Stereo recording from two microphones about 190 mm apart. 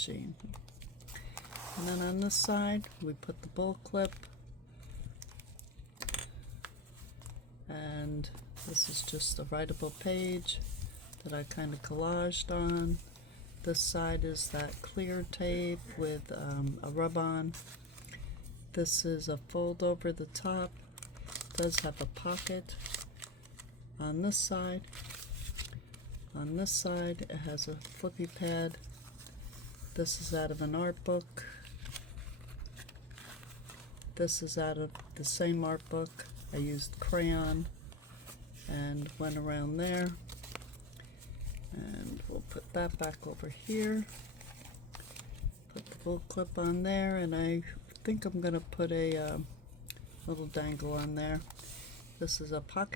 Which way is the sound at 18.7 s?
65° left (ahead or behind).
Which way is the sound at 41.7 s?
65° left (ahead or behind).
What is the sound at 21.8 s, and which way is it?
Speech, 65° left (ahead or behind).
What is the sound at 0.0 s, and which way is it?
Speech, 65° left (ahead or behind).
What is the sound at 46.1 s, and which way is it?
Speech, 65° left (ahead or behind).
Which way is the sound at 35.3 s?
65° left (ahead or behind).